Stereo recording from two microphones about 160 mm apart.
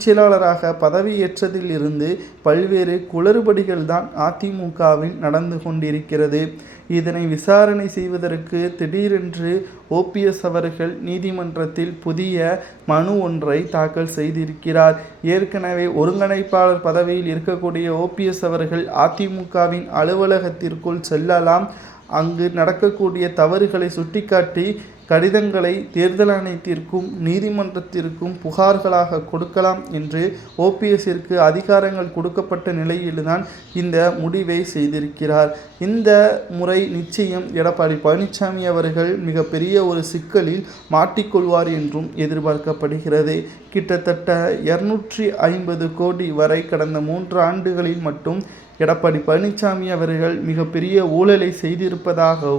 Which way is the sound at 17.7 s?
10° right (ahead or behind).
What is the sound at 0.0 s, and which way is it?
A man's voice, 15° right (ahead or behind).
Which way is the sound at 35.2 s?
20° right (ahead or behind).